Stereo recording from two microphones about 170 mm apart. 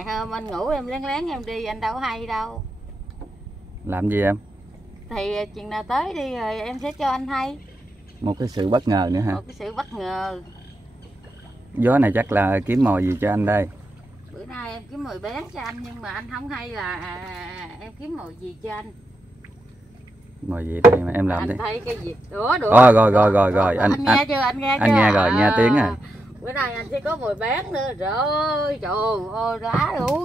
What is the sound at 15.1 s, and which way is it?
Speech, centre (ahead or behind).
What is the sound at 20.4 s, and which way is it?
Speech, 10° right (ahead or behind).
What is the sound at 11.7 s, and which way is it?
Speech, 10° right (ahead or behind).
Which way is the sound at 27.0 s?
10° right (ahead or behind).